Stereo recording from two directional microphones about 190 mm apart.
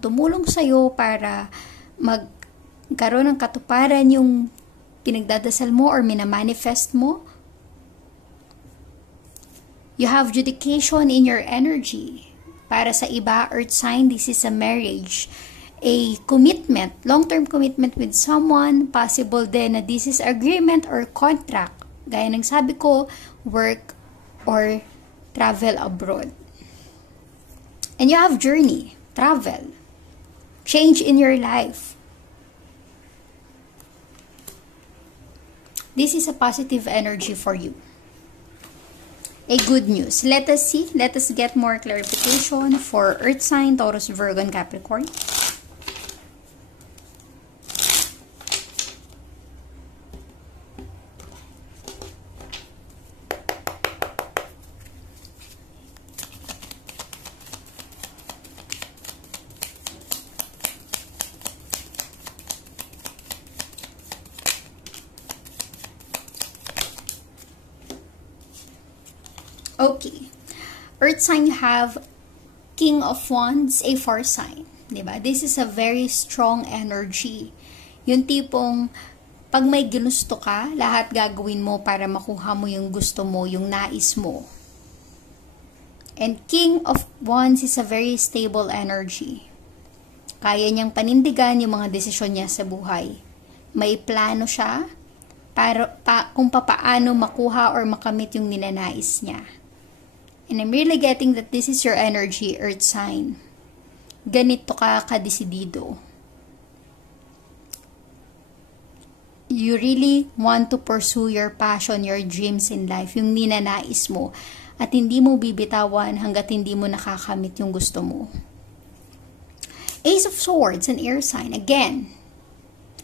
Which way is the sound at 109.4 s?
40° left (ahead or behind).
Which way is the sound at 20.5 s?
40° left (ahead or behind).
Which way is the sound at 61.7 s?
15° left (ahead or behind).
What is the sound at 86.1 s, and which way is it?
A woman's voice, 40° left (ahead or behind).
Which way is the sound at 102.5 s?
40° left (ahead or behind).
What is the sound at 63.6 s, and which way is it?
Shuffling cards, 15° left (ahead or behind).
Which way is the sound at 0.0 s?
50° left (ahead or behind).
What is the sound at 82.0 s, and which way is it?
A woman's voice, 40° left (ahead or behind).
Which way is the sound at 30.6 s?
40° left (ahead or behind).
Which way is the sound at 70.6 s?
40° left (ahead or behind).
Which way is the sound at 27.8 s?
50° left (ahead or behind).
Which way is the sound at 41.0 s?
45° left (ahead or behind).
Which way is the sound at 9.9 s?
50° left (ahead or behind).